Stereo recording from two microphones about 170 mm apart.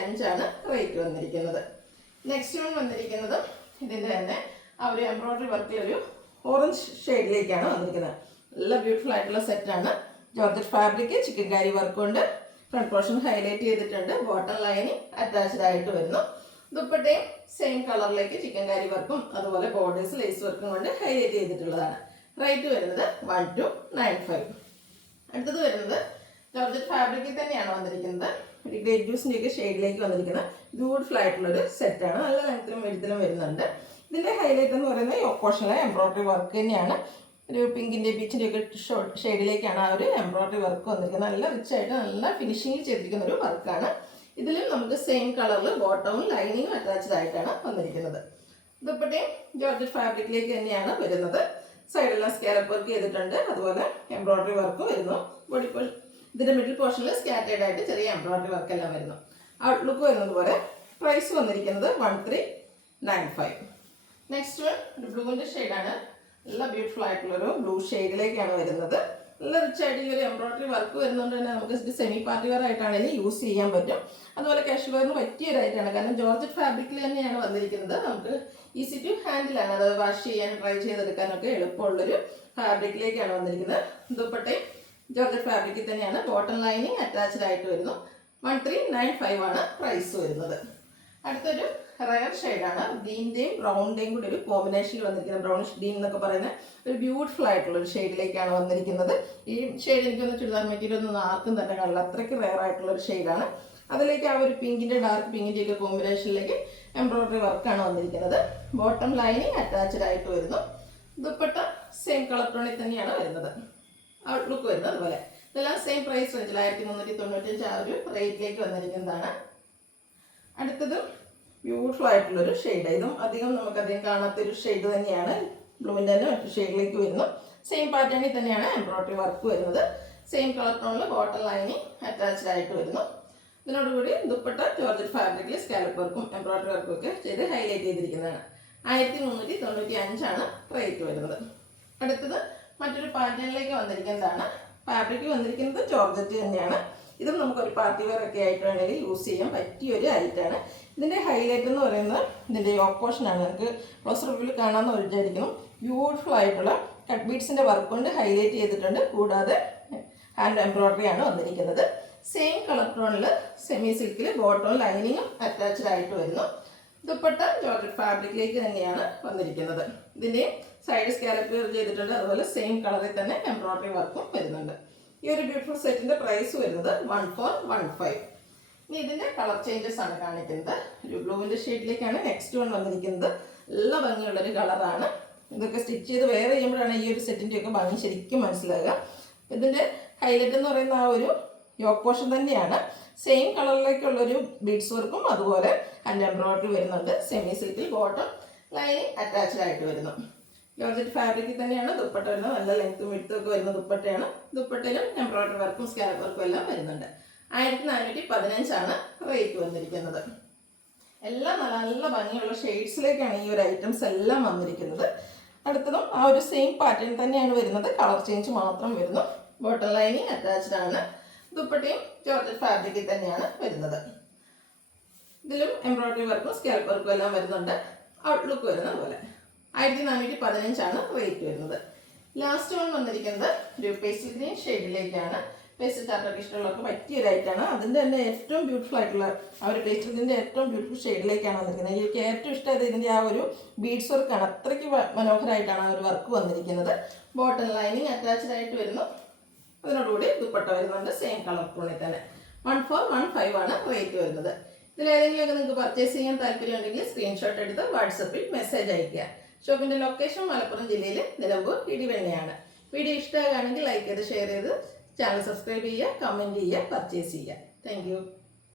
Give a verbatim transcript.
അഞ്ചാണ് റേറ്റ് വന്നിരിക്കുന്നത്. Next one വന്നിരിക്കുന്നത് ഇതിൻ്റെ തന്നെ ആ ഒരു എംബ്രോയ്ഡറി വർക്കിൽ ഒരു ഓറഞ്ച് ഷെയ്ഡിലേക്കാണ് വന്നിരിക്കുന്നത്. നല്ല ബ്യൂട്ടിഫുൾ ആയിട്ടുള്ള സെറ്റാണ്. ജോർജറ്റ് ഫാബ്രിക്, ചിക്കൻ കാരി വർക്ക് കൊണ്ട് ഫ്രണ്ട് പോർഷൻ ഹൈലൈറ്റ് ചെയ്തിട്ടുണ്ട്. ബോട്ടം ലൈനിങ് അറ്റാച്ച്ഡ് ആയിട്ട് വരുന്നു. ദുപ്പട്ടയും സെയിം കളറിലേക്ക് ചിക്കൻ കാരി വർക്കും അതുപോലെ ബോർഡേഴ്സ് ലേസ് വർക്കും കൊണ്ട് ഹൈലൈറ്റ് ചെയ്തിട്ടുള്ളതാണ്. റേറ്റ് വരുന്നത് വൺ ടു നയൻ ഫൈവ്. അടുത്തത് വരുന്നത് ജോർജറ്റ് ഫാബ്രിക്കിൽ തന്നെയാണ് വന്നിരിക്കുന്നത്. ഒരു ഗ്രേപ്പ് ജ്യൂസിൻ്റെ ഒക്കെ ഷെയ്ഡിലേക്ക് വന്നിരിക്കുന്ന ബ്യൂട്ടിഫുൾ ആയിട്ടുള്ളൊരു സെറ്റാണ്. നല്ല ലെങ്ത്തിലും വെഴുത്തിലും വരുന്നുണ്ട്. ഇതിൻ്റെ ഹൈലൈറ്റ് എന്ന് പറയുന്നത് യോക്കോഷനിലെ എംബ്രോയ്ഡറി വർക്ക് തന്നെയാണ്. ഒരു പിങ്കിൻ്റെ ബീച്ചിൻ്റെ ഒക്കെ ഷോർട്ട് ഷെയ്ഡിലേക്കാണ് ആ ഒരു എംബ്രോയ്ഡറി വർക്ക് വന്നിരിക്കുന്നത്. നല്ല റിച്ചായിട്ട് നല്ല ഫിനിഷിങ് ചെയ്തിരിക്കുന്ന ഒരു വർക്കാണ്. ഇതിലും നമുക്ക് സെയിം കളറിൽ ബോട്ടവും ലൈനിങ്ങും അറ്റാച്ച്ഡ് ആയിട്ടാണ് വന്നിരിക്കുന്നത്. ദുപ്പട്ടയും ജോർജറ്റ് ഫാബ്രിക്കിലേക്ക് തന്നെയാണ് വരുന്നത്. സൈഡെല്ലാം സ്കാലപ്പ് വർക്ക് ചെയ്തിട്ടുണ്ട്. അതുപോലെ എംബ്രോയ്ഡറി വർക്കും വരുന്നു. ബോഡി പോർഷൻ ഇതിൻ്റെ മിഡിൽ പോർഷനിൽ സ്കാറ്റേഡ് ആയിട്ട് ചെറിയ എംബ്രോയ്ഡറി വർക്കെല്ലാം വരുന്നു. ഔട്ട്ലുക്ക് വരുന്നത് പോലെ. പ്രൈസ് വന്നിരിക്കുന്നത് one three nine five. Next one ഒരു ബ്ലൂവിൻ്റെ ഷെയ്ഡാണ്. നല്ല ബ്യൂട്ടിഫുൾ ആയിട്ടുള്ളൊരു ബ്ലൂ ഷെയ്ഡിലേക്കാണ് വരുന്നത്. നല്ല റിച്ചായിട്ട് ഈ ഒരു എംബ്രോയ്ഡറി വർക്ക് വരുന്നതുകൊണ്ട് തന്നെ നമുക്ക് സെമി പാർട്ടി വെയർ ആയിട്ടാണെങ്കിൽ യൂസ് ചെയ്യാൻ പറ്റും. അതുപോലെ കാഷ്വൽ വെയറിന് പറ്റിയൊരായിട്ടാണ്. കാരണം ജോർജറ്റ് ഫാബ്രിക്കിൽ തന്നെയാണ് വന്നിരിക്കുന്നത്. നമുക്ക് ഈസി ടു ഹാൻഡിലാണ്. അത് വാഷ് ചെയ്യാൻ ട്രൈ ചെയ്തെടുക്കാനൊക്കെ എളുപ്പമുള്ളൊരു ഫാബ്രിക്കിലേക്കാണ് വന്നിരിക്കുന്നത്. ദുപ്പട്ടയും ജോർജറ്റ് ഫാബ്രിക്കിൽ തന്നെയാണ്. ബോട്ടം ലൈനിങ് അറ്റാച്ച്ഡ് ആയിട്ട് വരുന്നു. വൺ ത്രീ നയൻ ഫൈവ് ആണ് പ്രൈസ് വരുന്നത്. അടുത്തൊരു റയർ ഷെയ്ഡാണ്. ഗ്രീൻ്റെയും ബ്രൗണിൻ്റെയും കൂടി ഒരു കോമ്പിനേഷനിൽ വന്നിരിക്കുന്നത്. ബ്രൗണിഷ് ഗ്രീൻ എന്നൊക്കെ പറയുന്ന ഒരു ബ്യൂട്ടിഫുൾ ആയിട്ടുള്ള ഒരു ഷെയ്ഡിലേക്കാണ് വന്നിരിക്കുന്നത്. ഈ ഷെയ്ഡ് എനിക്കൊന്ന് ചുരിദാർ മെറ്റീരിയൽ ഒന്നും ആർക്കും തന്നെ കാണില്ല. അത്രയ്ക്ക് റയർ ആയിട്ടുള്ള ഒരു ഷെയ്ഡാണ്. അതിലേക്ക് ആ ഒരു പിങ്കിൻ്റെ ഡാർക്ക് പിങ്കിൻ്റെ ഒക്കെ കോമ്പിനേഷനിലേക്ക് എംബ്രോയ്ഡറി വർക്കാണ് വന്നിരിക്കുന്നത്. ബോട്ടം ലൈനിങ് അറ്റാച്ച്ഡ് ആയിട്ട് വരുന്നു. ദുപ്പട്ട സെയിം കളർ ടോണിൽ തന്നെയാണ് വരുന്നത്. ഔട്ട്ലുക്ക് വരുന്നത് അതുപോലെ. ഇതെല്ലാം സെയിം പ്രൈസ് റേഞ്ചിൽ ആയിരത്തി മുന്നൂറ്റി തൊണ്ണൂറ്റഞ്ച് ആ ഒരു റേറ്റിലേക്ക് വന്നിരിക്കുന്നതാണ്. അടുത്തത് ബ്യൂട്ടിഫുൾ ആയിട്ടുള്ളൊരു ഷെയ്ഡ്. ഇതും അധികം നമുക്കധികം കാണാത്തൊരു ഷെയ്ഡ് തന്നെയാണ്. ബ്ലൂവിൻ്റെ തന്നെ മറ്റു ഷെയ്ഡിലേക്ക് വരുന്നു. സെയിം പാറ്റേണിൽ തന്നെയാണ് എംബ്രോയ്ഡറി വർക്ക് വരുന്നത്. സെയിം കളർ ടോണിൽ ബോട്ടം ലൈനിങ് അറ്റാച്ച്ഡ് ആയിട്ട് വരുന്നു. ഇതിനോടുകൂടി ദുപ്പട്ട ജോർജറ്റ് ഫാബ്രിക്കിൽ സ്കാലപ്പ് വർക്കും എംബ്രോയ്ഡറി വർക്കും ഒക്കെ ചെയ്ത് ഹൈലൈറ്റ് ചെയ്തിരിക്കുന്നതാണ്. ആയിരത്തി മുന്നൂറ്റി തൊണ്ണൂറ്റി അഞ്ചാണ് റേറ്റ് വരുന്നത്. അടുത്തത് മറ്റൊരു പാറ്റേണിലേക്ക് വന്നിരിക്കുന്നതാണ്. ഫാബ്രിക് വന്നിരിക്കുന്നത് ജോർജറ്റ് തന്നെയാണ്. ഇതും നമുക്കൊരു പാർട്ടി വെയർ ഒക്കെ ആയിട്ട് വേണമെങ്കിൽ യൂസ് ചെയ്യാൻ പറ്റിയൊരു ഐറ്റാണ്. ഇതിൻ്റെ ഹൈലൈറ്റ് എന്ന് പറയുന്നത് ഇതിൻ്റെ ഓപ്പോഷനാണ്. നമുക്ക് ക്ലോസ് റിവ്യൂവിൽ കാണാമെന്ന് വിചാരിക്കുന്നു. ബ്യൂട്ടിഫുൾ ആയിട്ടുള്ള കട്ട് ബീഡ്സിൻ്റെ വർക്ക് കൊണ്ട് ഹൈലൈറ്റ് ചെയ്തിട്ടുണ്ട്. കൂടാതെ ഹാൻഡ് എംബ്രോയ്ഡറി ആണ് വന്നിരിക്കുന്നത്. സെയിം കളർ ടോണിൽ സെമി സിൽക്കിൽ ബോട്ടവും ലൈനിങ്ങും അറ്റാച്ച്ഡ് ആയിട്ട് വരുന്നു. ദുപ്പട്ട ജോർജറ്റ് ഫാബ്രിക്കിലേക്ക് തന്നെയാണ് വന്നിരിക്കുന്നത്. ഇതിൻ്റെ സൈഡ് സ്കാലപ്പ് ചെയ്തിട്ടുണ്ട്. അതുപോലെ സെയിം കളറിൽ തന്നെ എംബ്രോയ്ഡറി വർക്കും വരുന്നുണ്ട്. ഈ ഒരു ബ്യൂട്ടിഫുൾ സെറ്റിൻ്റെ പ്രൈസ് വരുന്നത് വൺ ഫോർ വൺ ഫൈവ്. ഇനി ഇതിൻ്റെ കളർ ചേഞ്ചസ് ആണ് കാണിക്കുന്നത്. ഒരു ബ്ലൂവിൻ്റെ ഷെയ്ഡിലേക്കാണ് നെക്സ്റ്റ് വൺ വന്നിരിക്കുന്നത്. നല്ല ഭംഗിയുള്ളൊരു കളറാണ്. ഇതൊക്കെ സ്റ്റിച്ച് ചെയ്ത് വെയർ ചെയ്യുമ്പോഴാണ് ഈ ഒരു സെറ്റിൻ്റെയൊക്കെ ഭംഗി ശരിക്കും മനസ്സിലാകുക. ഇതിൻ്റെ ഹൈലൈറ്റ് എന്ന് പറയുന്ന ആ ഒരു യോക്ക് പോർഷൻ തന്നെയാണ്. സെയിം കളറിലേക്കുള്ളൊരു ബീഡ്സ് വർക്കും അതുപോലെ ഹാൻഡ് എംബ്രോയ്ഡറി വരുന്നുണ്ട്. സെമി സിൽക്കിൽ ബോട്ടം ലൈനിങ് അറ്റാച്ച്ഡ് ആയിട്ട് വരുന്നു. ജോർജറ്റ് ഫാബ്രിക്കിൽ തന്നെയാണ് ദുപ്പട്ട വരുന്നത്. നല്ല ലെങ്ത്തും വിഡ്ത്തും ഒക്കെ വരുന്ന ദുപ്പട്ടയാണ്. ദുപ്പട്ടയിലും എംബ്രോയ്ഡറി വർക്കും സ്കാലപ്പ് വർക്കും എല്ലാം വരുന്നുണ്ട്. ആയിരത്തി നാനൂറ്റി പതിനഞ്ചാണ് റേറ്റ് വന്നിരിക്കുന്നത്. എല്ലാം നല്ല നല്ല ഭംഗിയുള്ള ഷെയ്ഡ്സിലേക്കാണ് ഈ ഒരു ഐറ്റംസ് എല്ലാം വന്നിരിക്കുന്നത്. അടുത്തതും ആ ഒരു സെയിം പാറ്റേൺ തന്നെയാണ് വരുന്നത്. കളർ ചേഞ്ച് മാത്രം വരുന്നു. ബോട്ടം ലൈനിങ് അറ്റാച്ച്ഡ് ആണ്. ദുപ്പട്ടയും ജോർജറ്റ് ഫാബ്രിക്കിൽ തന്നെയാണ് വരുന്നത്. ഇതിലും എംബ്രോയ്ഡറി വർക്കും സ്കാലപ്പ് വർക്കും എല്ലാം വരുന്നുണ്ട്. ഔട്ട്ലുക്ക് വരുന്നത് പോലെ. ആയിരത്തി നാനൂറ്റി പതിനഞ്ചാണ് റേറ്റ് വരുന്നത്. ലാസ്റ്റ് വൺ വന്നിരിക്കുന്നത് ഒരു പേസ്റ്റൽ ഗ്രീൻ ഷെയ്ഡിലേക്കാണ്. പേസ്റ്റൽ ചാർട്ടൊക്കെ ഇഷ്ടമുള്ളവർക്ക് പറ്റിയൊരായിട്ടാണ്. അതിൻ്റെ തന്നെ ഏറ്റവും ബ്യൂട്ടിഫുൾ ആയിട്ടുള്ള ആ ഒരു പേസ്റ്റൽ ഗ്രീൻ്റെ ഏറ്റവും ബ്യൂട്ടിഫുൾ ഷെയ്ഡിലേക്കാണ് വന്നിരിക്കുന്നത്. എനിക്ക് ഏറ്റവും ഇഷ്ടമായത് ഇതിൻ്റെ ആ ഒരു ബീഡ്സ് വർക്കാണ്. അത്രയ്ക്ക് മനോഹരമായിട്ടാണ് ആ ഒരു വർക്ക് വന്നിരിക്കുന്നത്. ബോട്ടം ലൈനിങ് അറ്റാച്ച്ഡ് ആയിട്ട് വരുന്നു. അതിനോടുകൂടി ദുപ്പട്ട വരുന്നുണ്ട്. സെയിം കളർ ടോണിൽ തന്നെ. വൺ ഫോർ വൺ ഫൈവ് ആണ് റേറ്റ് വരുന്നത്. ഇതിലേതെങ്കിലുമൊക്കെ നിങ്ങൾക്ക് പർച്ചേസ് ചെയ്യാൻ താല്പര്യമുണ്ടെങ്കിൽ സ്ക്രീൻഷോട്ട് എടുത്ത് വാട്സപ്പിൽ മെസ്സേജ് അയയ്ക്കുക. ഷോപ്പിൻ്റെ ലൊക്കേഷൻ മലപ്പുറം ജില്ലയിൽ നിലമ്പൂർ ഇടിവെണ്ണയാണ്. വീഡിയോ ഇഷ്ടമാകുകയാണെങ്കിൽ ലൈക്ക് ചെയ്ത് ഷെയർ ചെയ്ത് ചാനൽ സബ്സ്ക്രൈബ് ചെയ്യുക, കമൻറ്റ് ചെയ്യുക, പർച്ചേസ് ചെയ്യുക. Thank you.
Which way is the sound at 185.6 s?
25° left (ahead or behind).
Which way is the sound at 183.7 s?
20° left (ahead or behind).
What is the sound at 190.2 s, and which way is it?
A woman's voice, 25° left (ahead or behind).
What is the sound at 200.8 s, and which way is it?
A woman's voice, 20° left (ahead or behind).